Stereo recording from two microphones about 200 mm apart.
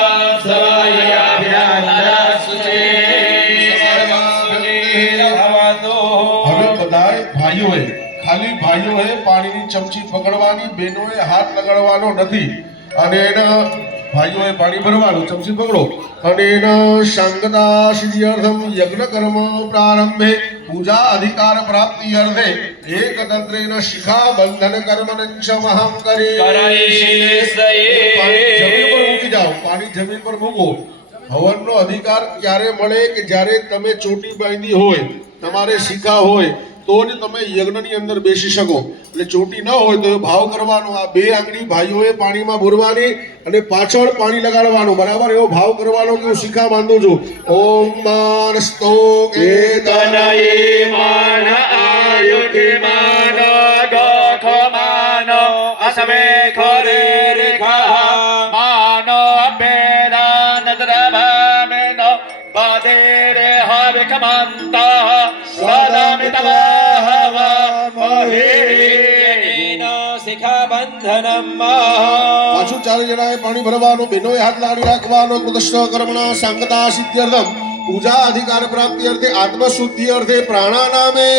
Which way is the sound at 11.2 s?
60° left (ahead or behind).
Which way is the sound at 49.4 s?
55° left (ahead or behind).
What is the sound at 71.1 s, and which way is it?
Music, 20° right (ahead or behind).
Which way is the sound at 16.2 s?
55° left (ahead or behind).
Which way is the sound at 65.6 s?
20° right (ahead or behind).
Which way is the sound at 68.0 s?
20° right (ahead or behind).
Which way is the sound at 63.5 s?
20° right (ahead or behind).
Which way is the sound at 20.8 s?
55° left (ahead or behind).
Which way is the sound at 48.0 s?
55° left (ahead or behind).